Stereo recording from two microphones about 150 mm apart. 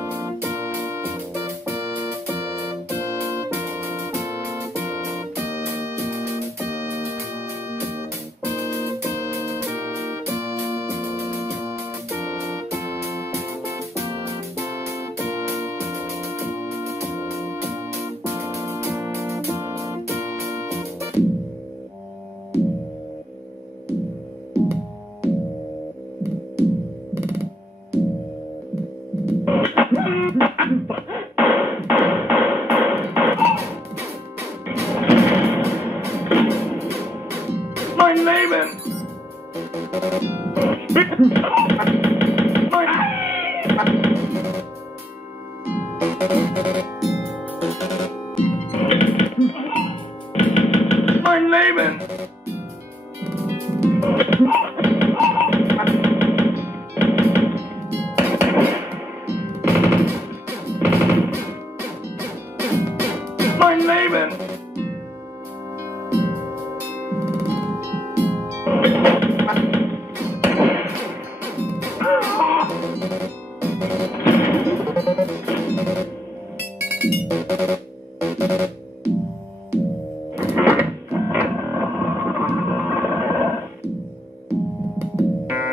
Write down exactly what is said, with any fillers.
Mein Leben! Mein Leben! Mein Leben!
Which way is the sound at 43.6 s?
15° right (ahead or behind).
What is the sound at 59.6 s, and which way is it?
Music, 20° right (ahead or behind).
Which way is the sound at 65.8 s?
20° right (ahead or behind).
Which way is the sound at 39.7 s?
15° right (ahead or behind).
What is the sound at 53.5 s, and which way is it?
Music, 15° right (ahead or behind).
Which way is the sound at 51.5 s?
10° right (ahead or behind).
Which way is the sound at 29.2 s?
15° right (ahead or behind).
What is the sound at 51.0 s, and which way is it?
Music, 15° left (ahead or behind).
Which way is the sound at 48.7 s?
35° left (ahead or behind).